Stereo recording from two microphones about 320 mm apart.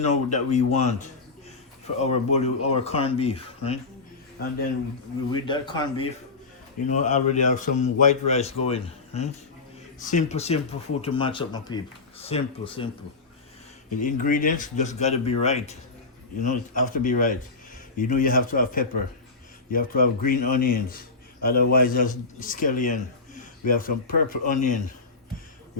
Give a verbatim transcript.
know that we want for our body, our corned beef, right? And then with that corned beef, you know, I already have some white rice going, right? Simple, simple food to match up, my people. Simple, simple. The ingredients just gotta be right. You know, it have to be right. You know, you have to have pepper. You have to have green onions. Otherwise, that's scallion. We have some purple onion.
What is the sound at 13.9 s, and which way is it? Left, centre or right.
A man's voice, left.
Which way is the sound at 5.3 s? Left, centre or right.
Centre.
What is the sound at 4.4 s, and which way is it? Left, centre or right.
Speech, left.